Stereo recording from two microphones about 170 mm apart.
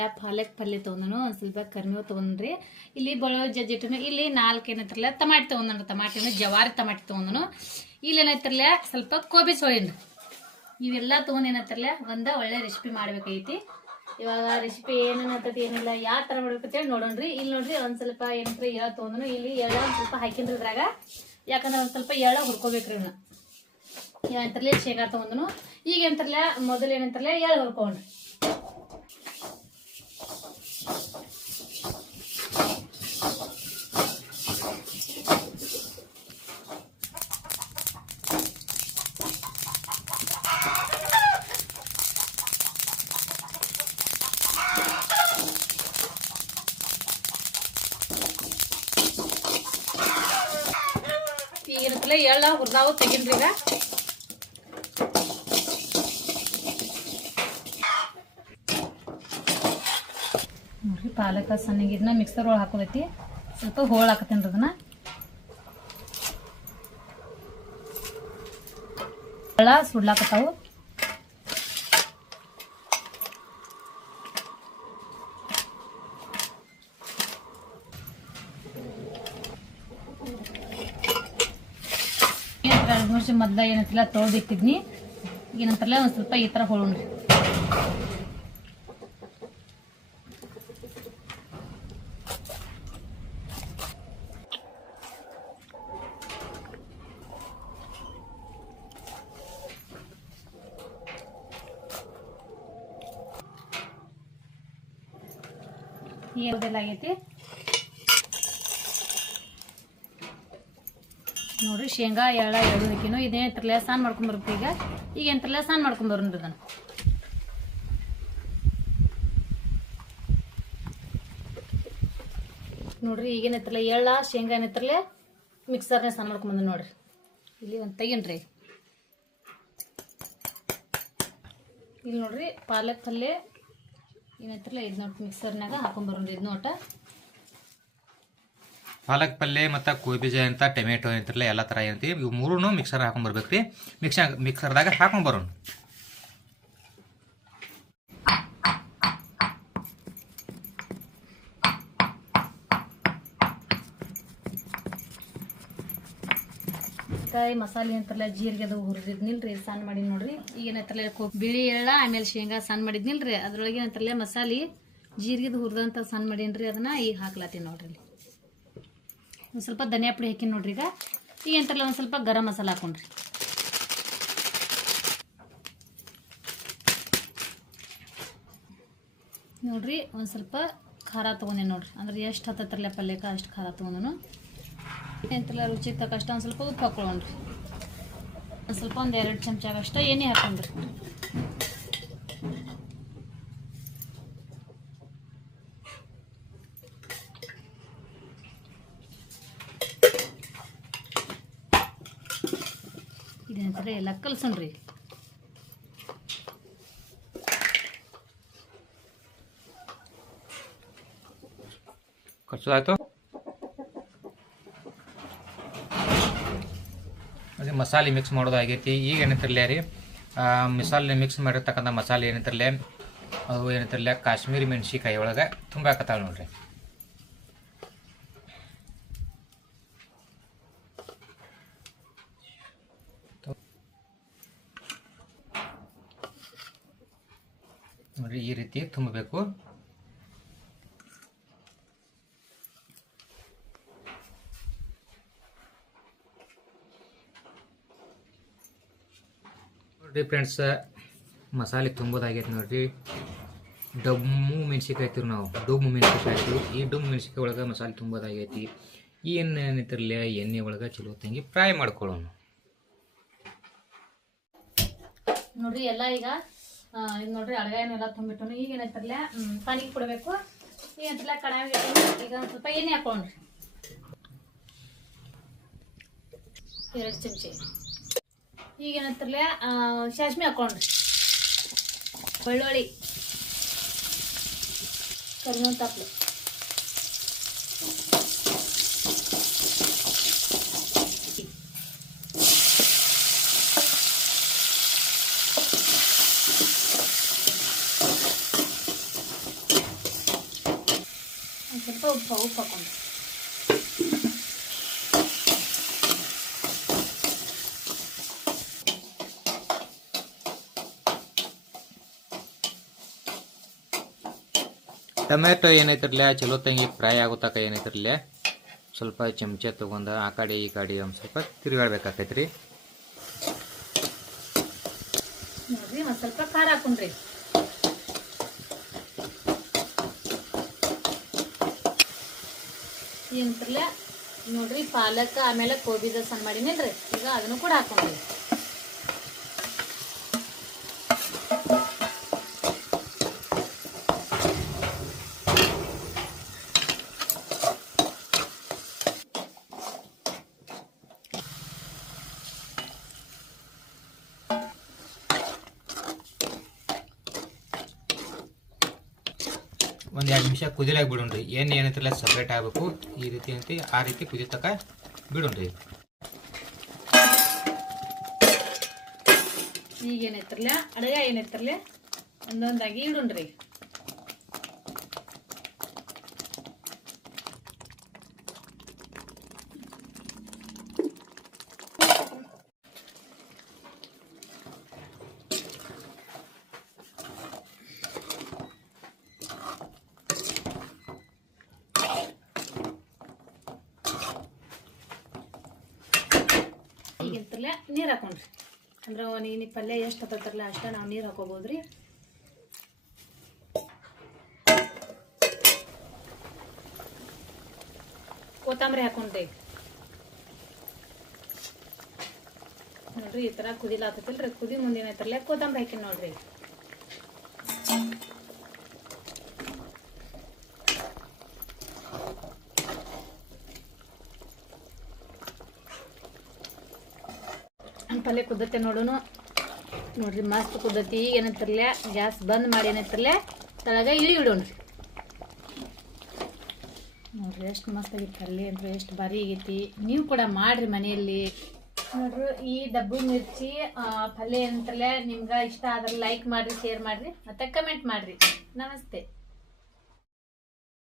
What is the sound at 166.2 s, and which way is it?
Speech, 55° left (ahead or behind).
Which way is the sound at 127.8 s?
65° left (ahead or behind).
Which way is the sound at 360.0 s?
Centre (ahead or behind).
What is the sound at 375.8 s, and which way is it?
Typing, 30° right (ahead or behind).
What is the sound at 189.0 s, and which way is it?
A woman's voice, 35° left (ahead or behind).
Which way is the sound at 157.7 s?
15° left (ahead or behind).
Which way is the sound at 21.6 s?
40° left (ahead or behind).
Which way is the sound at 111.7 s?
Centre (ahead or behind).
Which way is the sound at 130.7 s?
10° left (ahead or behind).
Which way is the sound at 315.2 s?
20° right (ahead or behind).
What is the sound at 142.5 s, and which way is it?
Speech, centre (ahead or behind).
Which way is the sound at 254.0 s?
15° left (ahead or behind).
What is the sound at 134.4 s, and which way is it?
A woman's voice, 40° left (ahead or behind).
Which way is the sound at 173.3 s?
15° left (ahead or behind).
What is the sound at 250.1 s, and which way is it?
Speech, 5° left (ahead or behind).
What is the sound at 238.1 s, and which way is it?
Speech, 5° right (ahead or behind).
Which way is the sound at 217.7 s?
5° right (ahead or behind).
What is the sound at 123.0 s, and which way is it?
A woman's voice, 35° left (ahead or behind).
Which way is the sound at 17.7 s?
15° left (ahead or behind).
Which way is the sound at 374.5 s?
25° right (ahead or behind).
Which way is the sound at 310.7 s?
25° right (ahead or behind).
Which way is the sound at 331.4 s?
30° right (ahead or behind).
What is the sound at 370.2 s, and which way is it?
Speech, 45° left (ahead or behind).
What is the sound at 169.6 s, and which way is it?
Speech, 45° left (ahead or behind).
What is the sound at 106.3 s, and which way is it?
A woman's voice, 15° right (ahead or behind).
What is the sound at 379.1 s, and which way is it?
Typewriter, 10° right (ahead or behind).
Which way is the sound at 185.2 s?
45° left (ahead or behind).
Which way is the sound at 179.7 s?
45° left (ahead or behind).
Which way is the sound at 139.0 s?
Centre (ahead or behind).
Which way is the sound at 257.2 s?
5° right (ahead or behind).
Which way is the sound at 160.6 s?
60° left (ahead or behind).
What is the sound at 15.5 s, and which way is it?
Speech, 20° left (ahead or behind).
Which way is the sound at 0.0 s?
45° left (ahead or behind).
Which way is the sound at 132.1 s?
45° left (ahead or behind).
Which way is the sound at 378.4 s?
15° right (ahead or behind).